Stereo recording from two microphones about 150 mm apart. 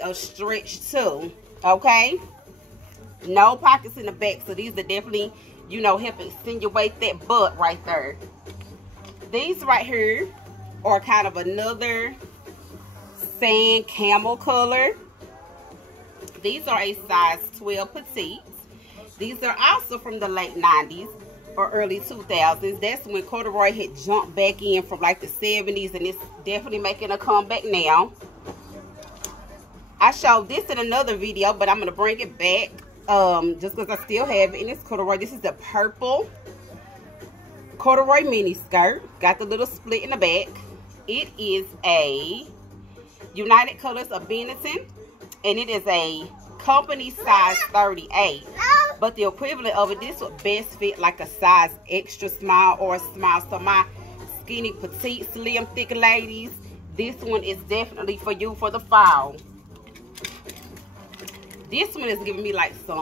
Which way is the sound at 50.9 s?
60° right (ahead or behind).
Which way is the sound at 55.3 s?
60° right (ahead or behind).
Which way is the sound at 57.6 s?
15° right (ahead or behind).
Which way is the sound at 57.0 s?
Centre (ahead or behind).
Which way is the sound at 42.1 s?
40° left (ahead or behind).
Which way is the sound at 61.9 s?
60° right (ahead or behind).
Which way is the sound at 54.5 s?
Centre (ahead or behind).